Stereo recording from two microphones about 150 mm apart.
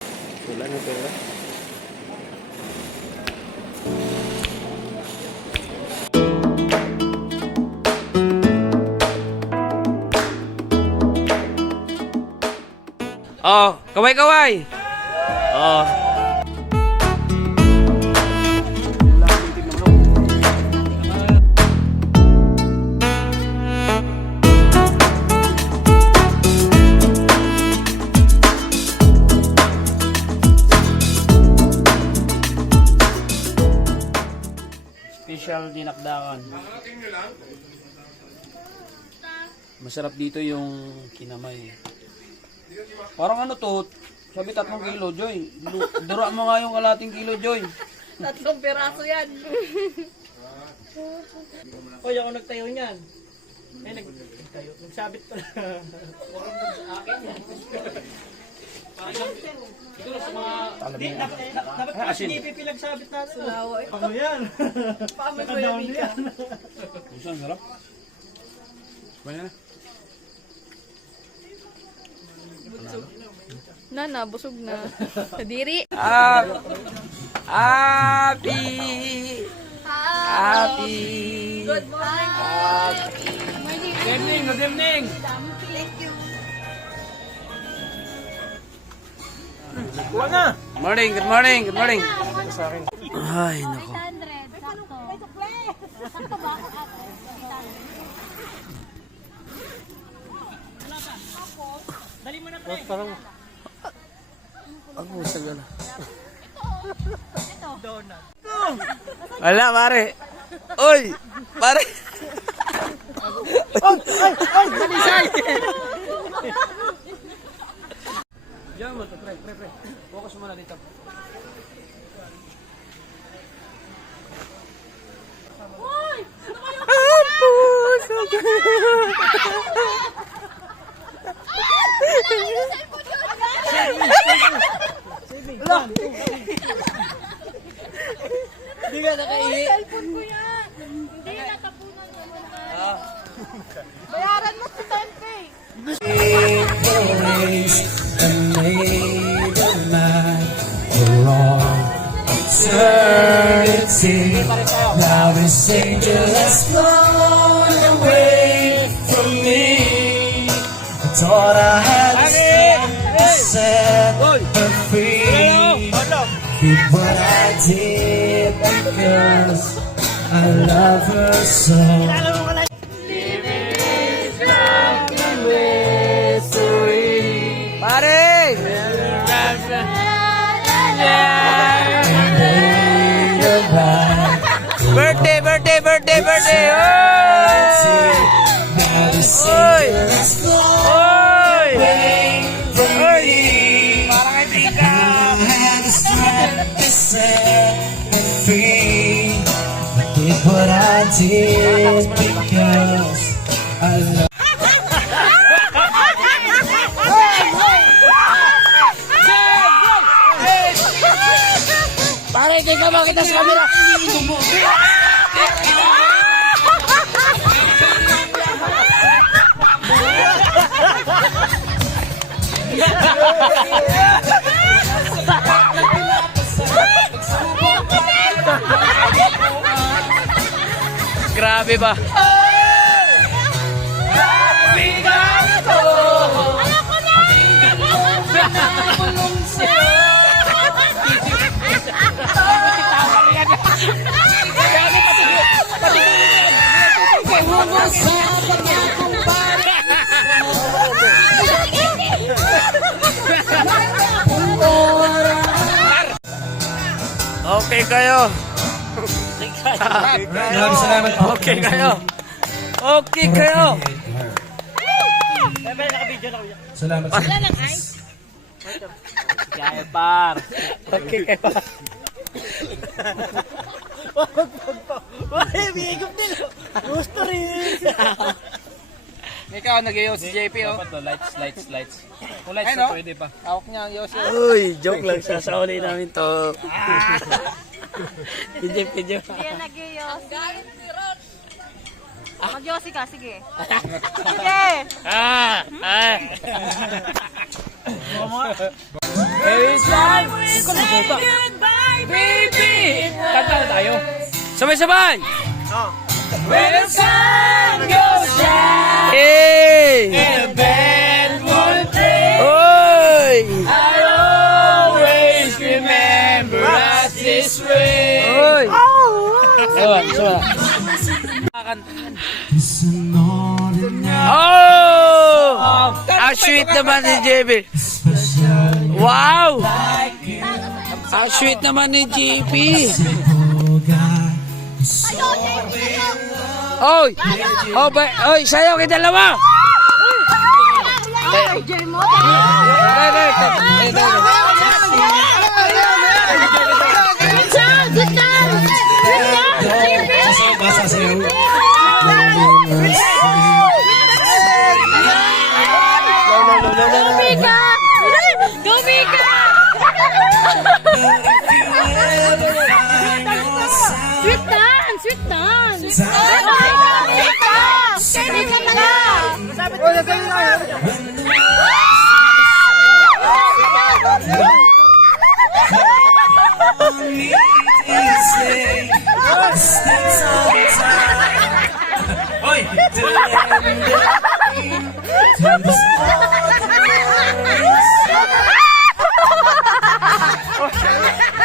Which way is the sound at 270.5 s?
75° left (ahead or behind).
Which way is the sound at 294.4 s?
Centre (ahead or behind).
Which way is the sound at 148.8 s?
90° right.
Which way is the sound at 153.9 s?
15° right (ahead or behind).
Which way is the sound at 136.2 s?
55° left (ahead or behind).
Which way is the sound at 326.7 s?
15° left (ahead or behind).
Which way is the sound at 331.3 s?
40° right (ahead or behind).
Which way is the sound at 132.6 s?
30° left (ahead or behind).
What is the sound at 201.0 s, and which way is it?
Music, 45° right (ahead or behind).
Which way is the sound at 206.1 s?
Centre (ahead or behind).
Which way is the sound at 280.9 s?
50° right (ahead or behind).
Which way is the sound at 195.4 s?
80° left.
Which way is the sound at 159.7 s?
30° right (ahead or behind).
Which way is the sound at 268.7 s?
85° left.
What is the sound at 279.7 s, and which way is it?
Speech, 75° left (ahead or behind).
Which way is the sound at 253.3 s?
90° right.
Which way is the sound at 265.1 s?
60° left (ahead or behind).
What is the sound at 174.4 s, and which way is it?
Choir, 90° left.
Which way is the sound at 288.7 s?
40° left (ahead or behind).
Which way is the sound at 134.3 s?
55° left (ahead or behind).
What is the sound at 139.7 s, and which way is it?
Speech, 55° left (ahead or behind).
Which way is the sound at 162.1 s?
35° left (ahead or behind).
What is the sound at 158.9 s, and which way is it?
Music, 70° right (ahead or behind).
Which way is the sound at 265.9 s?
70° left (ahead or behind).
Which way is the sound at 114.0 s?
35° left (ahead or behind).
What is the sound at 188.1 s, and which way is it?
Music, 50° right (ahead or behind).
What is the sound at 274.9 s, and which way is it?
A man's voice, 10° left (ahead or behind).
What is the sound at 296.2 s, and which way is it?
Speech, 55° right (ahead or behind).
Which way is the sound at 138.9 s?
30° left (ahead or behind).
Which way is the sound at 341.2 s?
5° left (ahead or behind).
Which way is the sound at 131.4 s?
35° left (ahead or behind).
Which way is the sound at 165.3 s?
50° left (ahead or behind).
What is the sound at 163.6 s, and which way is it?
Music, centre (ahead or behind).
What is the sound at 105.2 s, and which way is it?
Speech, 25° right (ahead or behind).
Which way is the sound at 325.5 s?
25° left (ahead or behind).